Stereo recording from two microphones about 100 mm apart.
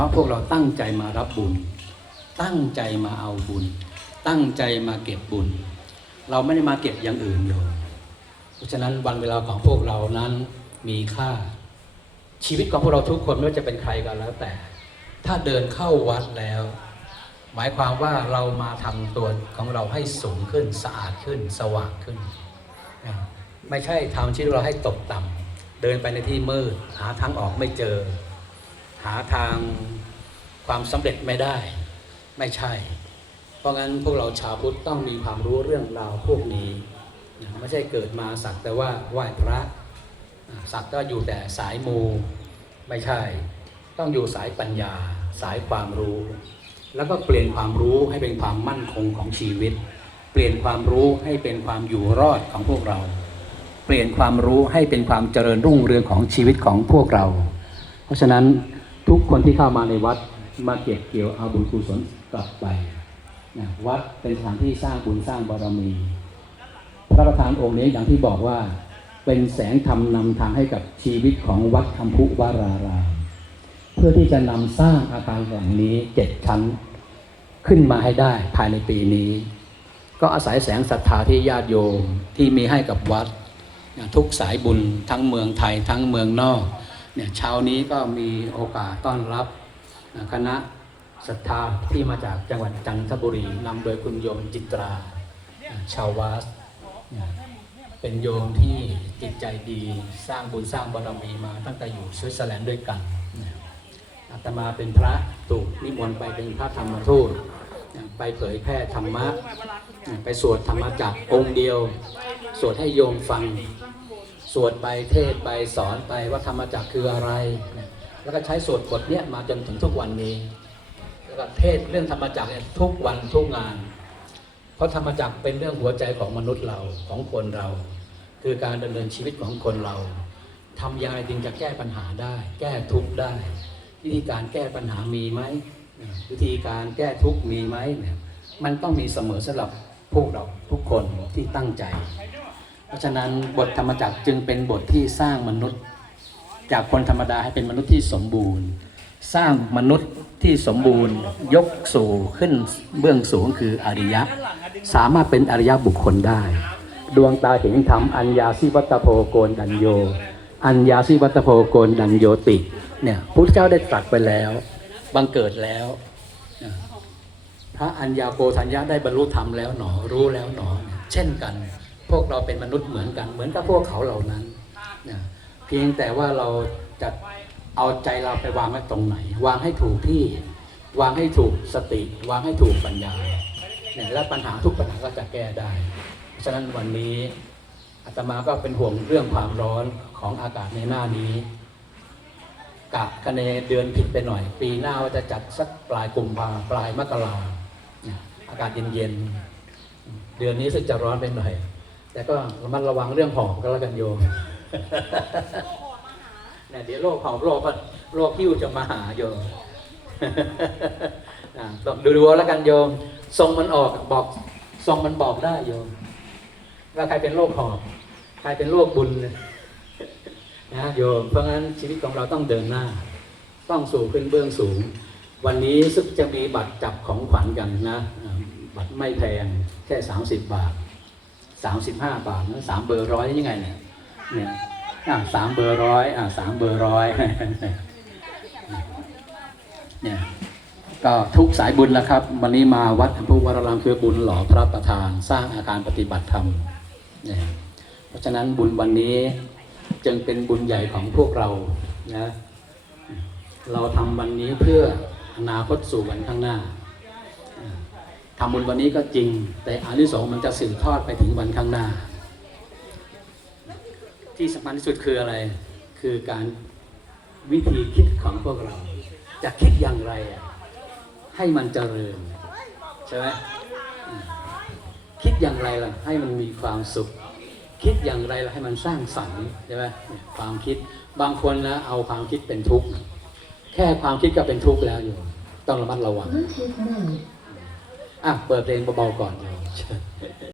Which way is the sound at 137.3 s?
25° right (ahead or behind).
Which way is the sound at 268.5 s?
15° right (ahead or behind).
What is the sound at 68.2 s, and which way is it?
Speech, 30° left (ahead or behind).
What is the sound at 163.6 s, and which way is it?
A man's voice, 35° right (ahead or behind).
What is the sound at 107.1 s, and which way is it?
Speech, 15° right (ahead or behind).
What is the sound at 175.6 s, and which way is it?
Speech, 25° right (ahead or behind).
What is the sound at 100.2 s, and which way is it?
Speech, centre (ahead or behind).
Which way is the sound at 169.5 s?
5° right (ahead or behind).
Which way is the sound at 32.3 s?
15° left (ahead or behind).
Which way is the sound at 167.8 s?
30° right (ahead or behind).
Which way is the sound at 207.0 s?
20° right (ahead or behind).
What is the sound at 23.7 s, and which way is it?
A man's voice, 15° right (ahead or behind).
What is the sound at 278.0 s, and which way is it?
Speech, 45° right (ahead or behind).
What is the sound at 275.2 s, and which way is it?
A man's voice, 40° right (ahead or behind).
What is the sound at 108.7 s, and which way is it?
Speech, 30° right (ahead or behind).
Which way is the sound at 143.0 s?
35° right (ahead or behind).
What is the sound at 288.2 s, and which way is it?
Speech, 45° right (ahead or behind).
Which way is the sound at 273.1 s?
40° right (ahead or behind).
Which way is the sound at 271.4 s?
45° right (ahead or behind).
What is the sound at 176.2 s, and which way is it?
A man's voice, 45° right (ahead or behind).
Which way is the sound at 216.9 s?
5° right (ahead or behind).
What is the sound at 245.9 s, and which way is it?
Speech, 45° right (ahead or behind).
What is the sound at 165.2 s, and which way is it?
Speech, 65° right (ahead or behind).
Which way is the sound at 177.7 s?
35° right (ahead or behind).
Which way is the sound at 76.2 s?
5° left (ahead or behind).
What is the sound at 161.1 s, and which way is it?
Speech, 5° left (ahead or behind).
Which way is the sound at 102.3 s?
25° left (ahead or behind).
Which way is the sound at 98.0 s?
5° left (ahead or behind).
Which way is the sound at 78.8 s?
30° right (ahead or behind).